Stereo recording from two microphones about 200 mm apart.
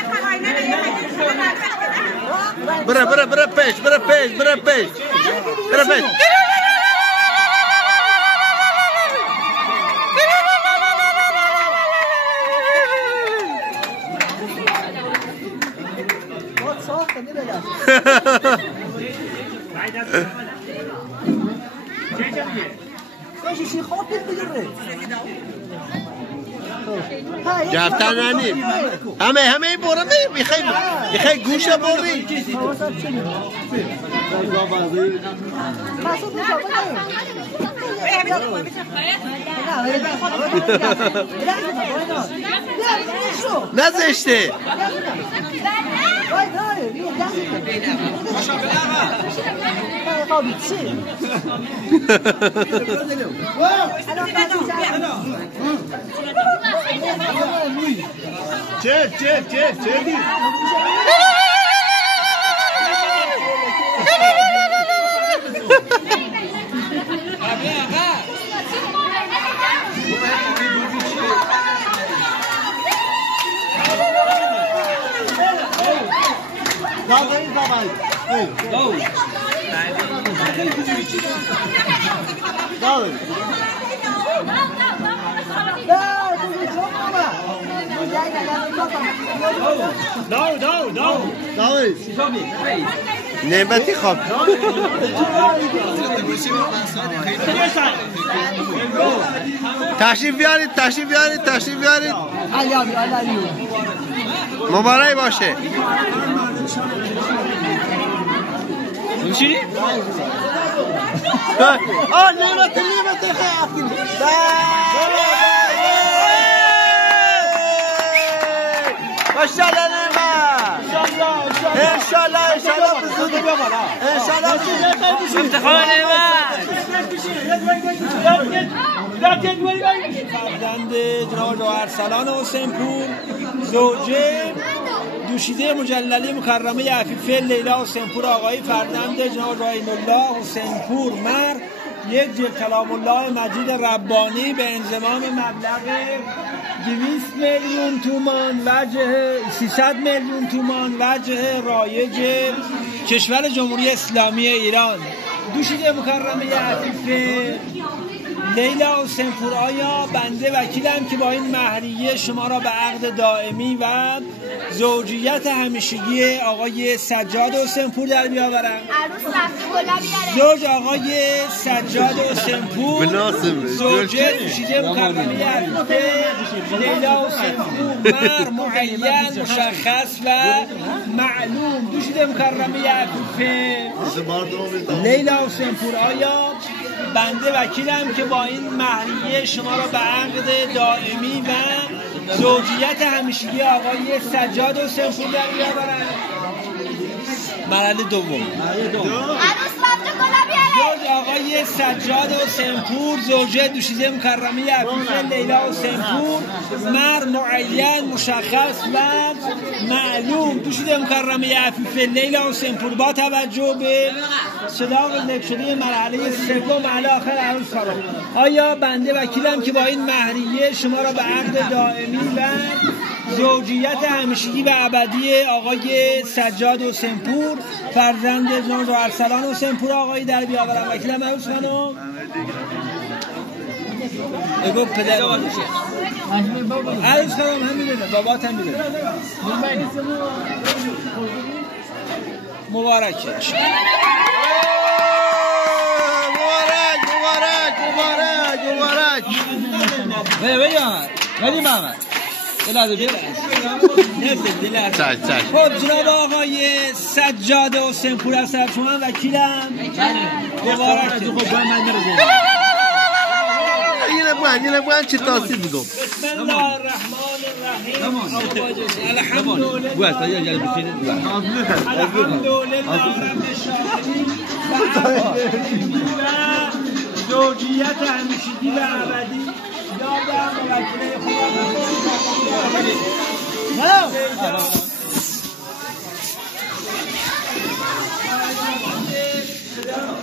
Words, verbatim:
Bora, bora, bora peixe, bora peixe, bora peixe. Bora peixe. جافتن نیم همه همه بوره می میخوای میخوای گوش بوری نزشته چه چه چه چه دی Dalgayı davay. Dal. Dal. Dal, dal, dal. Dal. نعمتی خواب. تشریف بیارید، تشریف بیارید، تشریف بیارید. مبارک باشه. چی؟ آه نعمت نعمت خیلی. ماشاءالله نعمت. انشالله انشالله بزودی ببر. انشالله بزودی. افتخار نعمت. فرزند جناب ارسلان حسین پور زوجه دوشیده مجللی مکرمه عفیفه لیلا حسین پور آقایی فرزند جناب عین الله حسین پور مر یک جلد کلام الله مجید ربانی به انضمام مبلغ دویست میلیون تومان وجه سیصد میلیون تومان وجه رایج کشور جمهوری اسلامی ایران. دوشیده مکرمه عفیفه لیلا حسین پور آیا بنده وکیلم که با این مهریه شما را به عقد دائمی و زوجیت همیشگی آقای سجاد حسین پور در بیاورم. زوج آقای سجاد حسین پور زوجه دوشیده مکرمه عفیفه لیلا حسین پور مر معین مشخص و معلوم. دوشیده مکرمه عفیفه لیلا حسین پور آیا بنده وکیلم که با این مهریه شما را به عقد دائمی و زوجیت همیشگی آقای سجاد حسین پور در بیاورم. مرحله دوم. زوج آقای سجاد حسین پور زوجه دوشیزه مکرمه عفیفه لیلا حسین پور مر معین مشخص و معلوم. دوشیزه مکرمه عفیفه لیلا حسین پور با توجه به صداق نکشده مرحله سوم علی آخر عروس فرام آیا بنده وکیلم که با این مهریه شما را به عقد دائمی و زوجیت همیشگی و ابدی آقای سجاد حسین پور فرزند جناب ارسلان حسین پور آقایی در بیاورم. وکیلم عروس خانم اگه پدر عروس خانم هم میدونه بابات هم میدونه مبارک شد. مبارک مبارک مبارک مبارک ولی ولی ولی محمد خب جناب آقای سجاد حسین پور از طرف شما وکیلم مبارک اینه بوان اینه بوان چی تاثیر بگم بسم الله الرحمن الرحیم الحمدلله زوجیت همیشگی و ابدی یادم وکیل خدا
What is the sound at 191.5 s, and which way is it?
Music, 45° left (ahead or behind).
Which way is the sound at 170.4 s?
50° left (ahead or behind).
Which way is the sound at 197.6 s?
45° left (ahead or behind).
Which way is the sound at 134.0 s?
45° left (ahead or behind).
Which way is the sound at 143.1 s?
40° left (ahead or behind).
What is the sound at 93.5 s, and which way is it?
Speech, 15° left (ahead or behind).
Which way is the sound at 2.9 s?
Centre (ahead or behind).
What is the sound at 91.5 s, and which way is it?
Speech, 40° right (ahead or behind).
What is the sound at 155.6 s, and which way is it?
A man's voice, 60° left (ahead or behind).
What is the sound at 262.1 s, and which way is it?
Music, 5° left (ahead or behind).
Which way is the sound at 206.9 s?
45° left (ahead or behind).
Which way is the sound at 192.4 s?
45° left (ahead or behind).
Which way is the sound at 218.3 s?
55° left (ahead or behind).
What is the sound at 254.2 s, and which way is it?
A man's voice, 55° left (ahead or behind).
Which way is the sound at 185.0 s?
65° left (ahead or behind).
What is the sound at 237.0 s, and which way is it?
A man's voice, 55° left (ahead or behind).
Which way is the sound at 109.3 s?
60° left (ahead or behind).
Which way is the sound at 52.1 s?
Centre (ahead or behind).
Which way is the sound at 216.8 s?
50° left (ahead or behind).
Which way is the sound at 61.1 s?
5° left (ahead or behind).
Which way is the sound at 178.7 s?
50° left (ahead or behind).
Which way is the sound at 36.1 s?
10° left (ahead or behind).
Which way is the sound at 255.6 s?
55° left (ahead or behind).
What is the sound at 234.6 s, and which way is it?
A man's voice, 60° left (ahead or behind).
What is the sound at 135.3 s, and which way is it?
A man's voice, 40° left (ahead or behind).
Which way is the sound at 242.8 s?
50° left (ahead or behind).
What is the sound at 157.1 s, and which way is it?
Speech, 60° left (ahead or behind).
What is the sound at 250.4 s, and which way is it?
Speech, 30° right (ahead or behind).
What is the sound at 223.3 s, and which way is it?
Speech, 50° left (ahead or behind).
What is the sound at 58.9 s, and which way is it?
Speech, 35° right (ahead or behind).